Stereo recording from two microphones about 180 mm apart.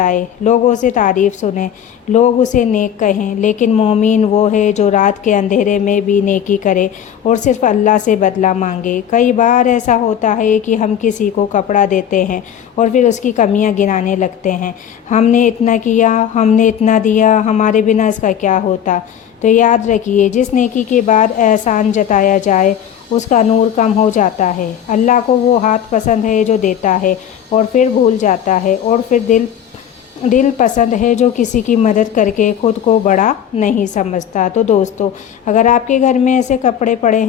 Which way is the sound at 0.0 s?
45° left (ahead or behind).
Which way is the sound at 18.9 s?
45° left (ahead or behind).